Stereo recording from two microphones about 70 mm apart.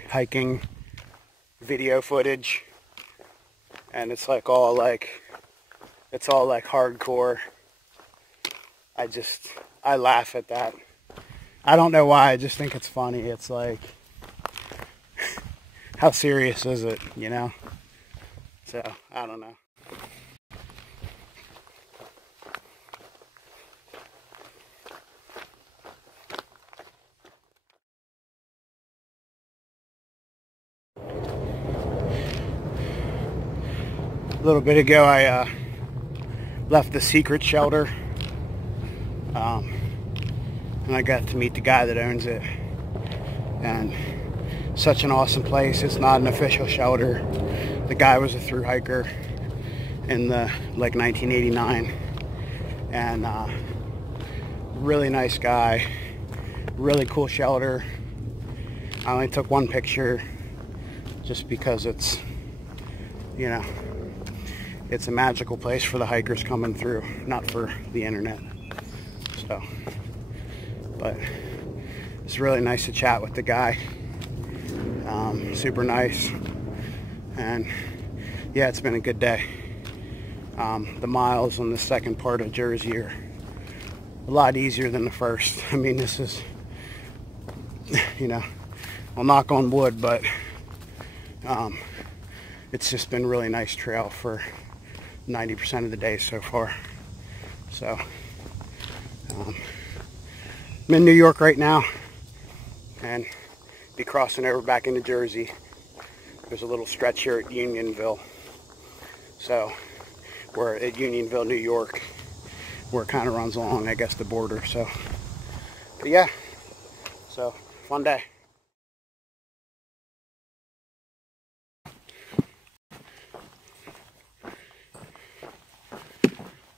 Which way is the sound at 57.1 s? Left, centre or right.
Left.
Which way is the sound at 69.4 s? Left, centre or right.
Left.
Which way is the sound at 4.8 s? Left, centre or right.
Centre.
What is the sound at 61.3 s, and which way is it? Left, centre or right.
Speech, left.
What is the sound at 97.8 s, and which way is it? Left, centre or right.
Speech, left.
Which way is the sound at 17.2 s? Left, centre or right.
Left.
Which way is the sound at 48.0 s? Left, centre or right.
Left.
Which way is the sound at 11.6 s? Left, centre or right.
Left.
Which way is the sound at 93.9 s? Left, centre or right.
Left.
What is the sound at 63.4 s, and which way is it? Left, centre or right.
Speech, left.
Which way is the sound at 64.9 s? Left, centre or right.
Left.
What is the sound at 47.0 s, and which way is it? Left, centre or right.
Speech, left.